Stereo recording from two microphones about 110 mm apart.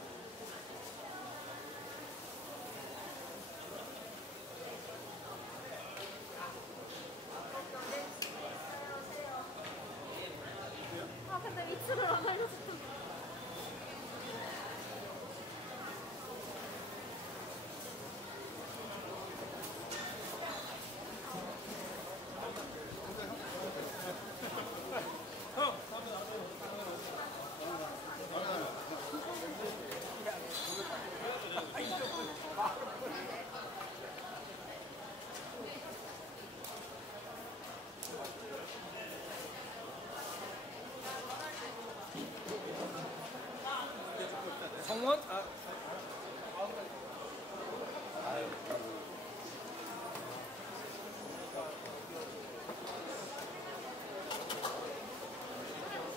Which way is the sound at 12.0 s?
50° left (ahead or behind).